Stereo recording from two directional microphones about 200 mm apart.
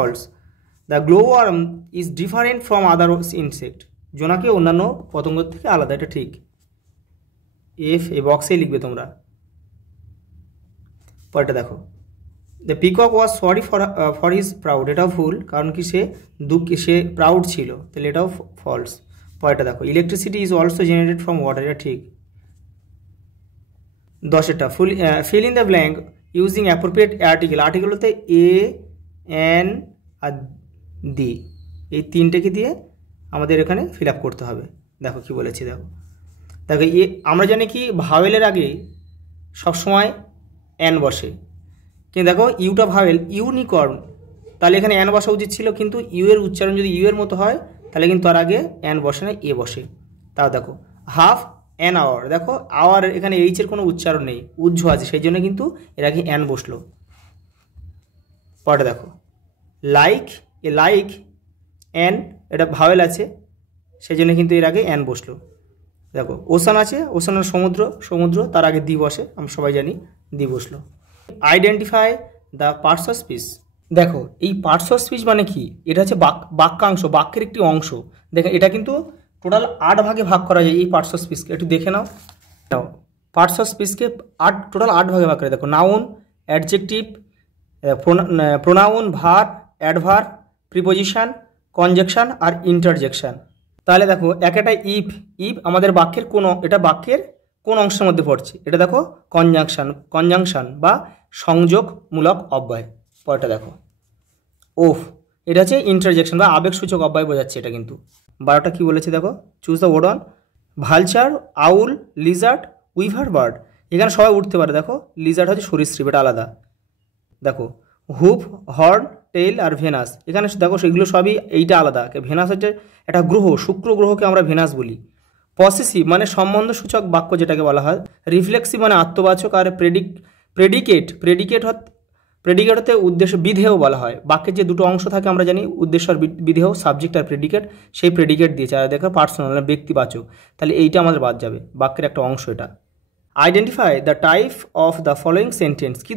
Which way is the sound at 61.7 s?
40° right (ahead or behind).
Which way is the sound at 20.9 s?
45° right (ahead or behind).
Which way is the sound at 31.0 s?
50° right (ahead or behind).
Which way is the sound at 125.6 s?
35° right (ahead or behind).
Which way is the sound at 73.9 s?
30° right (ahead or behind).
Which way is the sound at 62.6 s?
40° right (ahead or behind).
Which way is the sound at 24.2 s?
50° right (ahead or behind).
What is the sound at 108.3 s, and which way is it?
Speech, 40° right (ahead or behind).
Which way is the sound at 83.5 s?
25° right (ahead or behind).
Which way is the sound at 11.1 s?
45° right (ahead or behind).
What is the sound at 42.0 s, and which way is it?
A man's voice, 45° right (ahead or behind).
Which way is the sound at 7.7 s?
40° right (ahead or behind).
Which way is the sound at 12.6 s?
45° right (ahead or behind).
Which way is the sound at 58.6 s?
40° right (ahead or behind).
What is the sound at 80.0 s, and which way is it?
A man's voice, 30° right (ahead or behind).